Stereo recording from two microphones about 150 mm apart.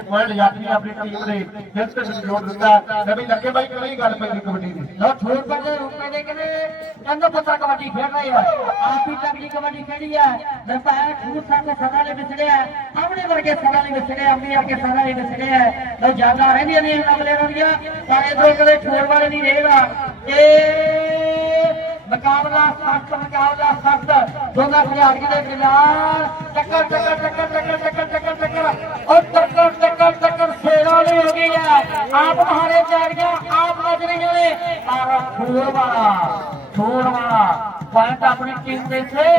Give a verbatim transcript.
world ਯਾਤਰੀ ਆਪਣੀ team ਦੇ ਹਿੱਤ ਵਿੱਚ ਜੋੜ ਦਿੱਤਾ ਤੇ ਵੀ ਲੱਗੇ ਬਾਈ ਕਿਹੜੀ ਗੱਲ ਪਈ ਕਬੱਡੀ ਦੀ ਲੋ ਛੋੜ ਕੇ ਰੁਪਏ ਦੇ ਕਹਿੰਦੇ ਕਹਿੰਦਾ ਪੁੱਤਰ ਕਬੱਡੀ ਖੇਡ ਰਹੇ ਆ ਆਪੀ ਤੱਕ ਦੀ ਕਬੱਡੀ ਖੇਡੀ ਆ ਜੱਟਾ ਖੂਨ ਸਾਡੇ ਸਦਾ ਲਈ ਵਿਛੜਿਆ ਆਪਣੇ ਵਰਗੇ ਸਦਾ ਲਈ ਵਿਛੜਿਆ ਅੰਮੀ ਵਰਗੇ ਸਦਾ ਲਈ ਵਿਛੜਿਆ ਲੋ ਜ਼ਿਆਦਾ ਰਹਿੰਦੀਆਂ ਨੇ ਅਗਲੇ ਰੋਂਦੀਆਂ ਪਰ ਇਧਰੋਂ ਕਦੇ ਛੋੜ ਵਾਲੇ ਨਹੀਂ ਰਹੇਗਾ ਇਹ ਮੁਕਾਬਲਾ ਸਖਤ ਮੁਕਾਬਲਾ ਸਖਤ ਦੋਨਾਂ ਖਿਡਾਰੀਆਂ ਦੇ ਖਿਲਾਫ ਟੱਕਰ ਟੱਕਰ ਟੱਕਰ ਟੱਕਰ ਟੱਕਰ ਟੱਕਰ ਟੱਕਰ और टक्कर टक्कर टक्कर शेरानी हो गई है आप हारे जाड़ियां आप बज रही हैं और छोड़ वाला छोड़ वाला पॉइंट अपनी टीम में से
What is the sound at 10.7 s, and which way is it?
A man's voice, 55° left (ahead or behind).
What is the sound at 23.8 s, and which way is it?
Speech, 40° left (ahead or behind).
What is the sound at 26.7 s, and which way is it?
A man's voice, 15° left (ahead or behind).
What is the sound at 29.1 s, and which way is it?
Music, 10° left (ahead or behind).